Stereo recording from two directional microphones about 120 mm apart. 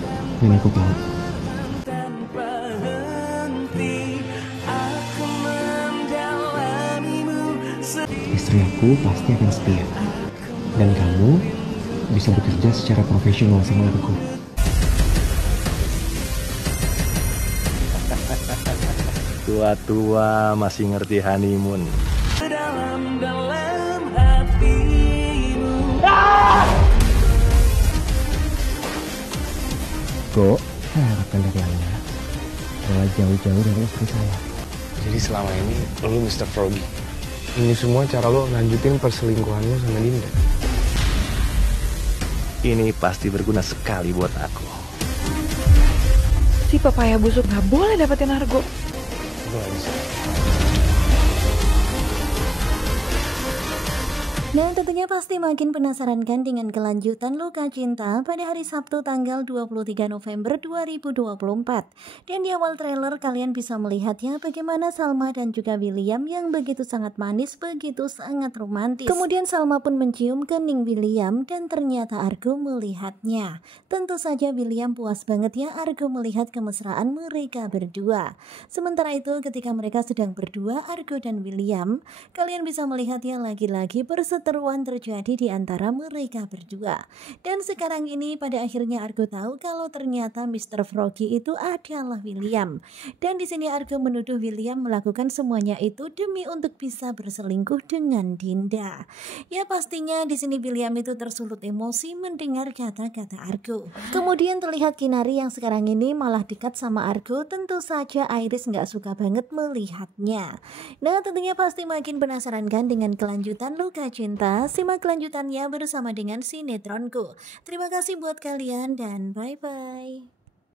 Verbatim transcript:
Ini aku mau. Istri aku pasti akan setia. Dan kamu bisa bekerja secara profesional sama aku. Tua-tua masih ngerti honeymoon. Dalam-dalam hatimu. Ah! Kok saya harapkan dari Anda adalah jauh-jauh dari istri saya. Jadi selama ini lu mister Froggy. Ini semua cara lo lanjutin perselingkuhan lo sama Dinda. Ini pasti berguna sekali buat aku. Si papaya busuk nggak boleh dapetin Argo. Gue gak bisa. Dan tentunya pasti makin penasaran kan dengan kelanjutan Luka Cinta pada hari Sabtu tanggal dua puluh tiga November dua ribu dua puluh empat. Dan di awal trailer kalian bisa melihat ya bagaimana Salma dan juga William yang begitu sangat manis, begitu sangat romantis. Kemudian Salma pun mencium kening William dan ternyata Argo melihatnya. Tentu saja William puas banget ya Argo melihat kemesraan mereka berdua. Sementara itu ketika mereka sedang berdua, Argo dan William, kalian bisa melihat ya lagi-lagi persetujuan Perseteruan terjadi di antara mereka berdua. Dan sekarang ini pada akhirnya Argo tahu kalau ternyata mister Froggy itu adalah William. Dan di sini Argo menuduh William melakukan semuanya itu demi untuk bisa berselingkuh dengan Dinda. Ya pastinya di sini William itu tersulut emosi mendengar kata-kata Argo. Kemudian terlihat Kinari yang sekarang ini malah dekat sama Argo. Tentu saja Iris nggak suka banget melihatnya. Nah tentunya pasti makin penasaran kan dengan kelanjutan Luka Cinta. Simak kelanjutannya bersama dengan sinetronku. Terima kasih buat kalian dan bye-bye.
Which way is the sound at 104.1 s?
45° right (ahead or behind).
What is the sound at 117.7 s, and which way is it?
Speech, 90° right.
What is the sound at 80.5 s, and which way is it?
A woman's voice, 50° right (ahead or behind).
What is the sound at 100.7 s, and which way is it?
A woman's voice, 75° right (ahead or behind).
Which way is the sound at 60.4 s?
45° right (ahead or behind).